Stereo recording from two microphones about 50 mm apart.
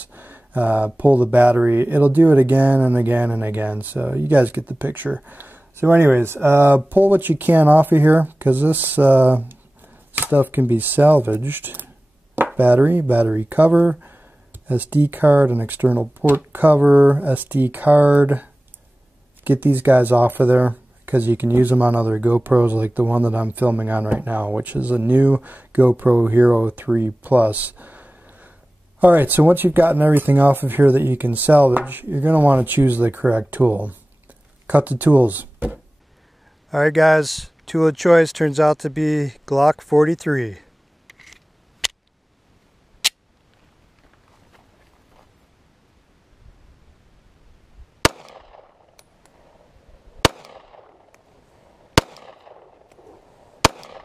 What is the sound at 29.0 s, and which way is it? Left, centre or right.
Speech, right.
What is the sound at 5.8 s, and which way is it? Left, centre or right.
Speech, right.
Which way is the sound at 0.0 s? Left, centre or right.
Right.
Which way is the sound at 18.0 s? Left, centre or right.
Right.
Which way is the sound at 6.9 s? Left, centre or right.
Right.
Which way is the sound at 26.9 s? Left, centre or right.
Right.